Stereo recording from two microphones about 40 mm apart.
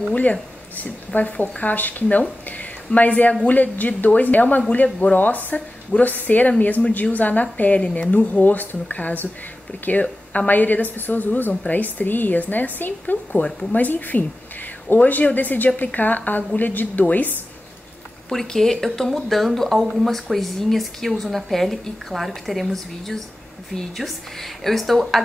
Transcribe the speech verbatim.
agulha, se vai focar, acho que não. Mas é agulha de dois, é uma agulha grossa, grosseira mesmo de usar na pele, né? No rosto, no caso. Porque a maioria das pessoas usam pra estrias, né? Assim, pelo corpo. Mas enfim, hoje eu decidi aplicar a agulha de dois, porque eu tô mudando algumas coisinhas que eu uso na pele. E claro que teremos vídeos, vídeos. Eu estou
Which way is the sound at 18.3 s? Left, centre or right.
Centre.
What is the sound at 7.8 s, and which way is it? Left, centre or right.
Speech, left.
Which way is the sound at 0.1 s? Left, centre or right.
Left.